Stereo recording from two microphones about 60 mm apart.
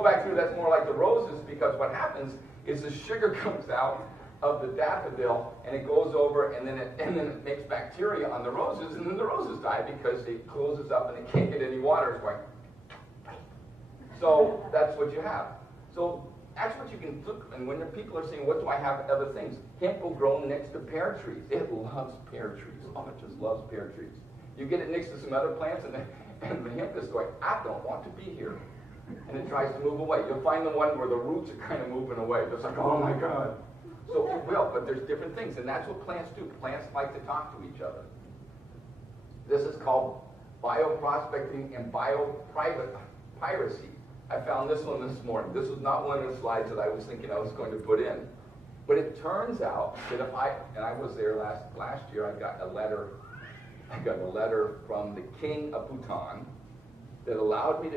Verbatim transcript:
back through, that's more like the roses, because what happens is the sugar comes out of the daffodil and it goes over, and then it and then it makes bacteria on the roses, and then the roses die because it closes up and it can't get any water. It's going. So that's what you have. So that's what you can look. And when the people are saying, "What do I have?" Other things. Hemp will grow next to pear trees. It loves pear trees. Oh, it just loves pear trees. You get it next to some other plants, and the, and the hemp is going, "I don't want to be here." And it tries to move away. You'll find the one where the roots are kind of moving away. It's like, oh my God. So it will, but there's different things, and that's what plants do. Plants like to talk to each other. This is called bioprospecting and biopiracy. I found this one this morning. This was not one of the slides that I was thinking I was going to put in. But it turns out that if I, and I was there last, last year, I got a letter, I got a letter from the king of Bhutan that allowed me to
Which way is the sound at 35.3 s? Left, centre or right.
Centre.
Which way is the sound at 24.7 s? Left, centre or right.
Centre.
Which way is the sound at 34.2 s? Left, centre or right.
Left.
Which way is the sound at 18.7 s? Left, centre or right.
Centre.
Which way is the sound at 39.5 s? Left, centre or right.
Centre.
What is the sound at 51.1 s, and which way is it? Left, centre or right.
A man's voice, left.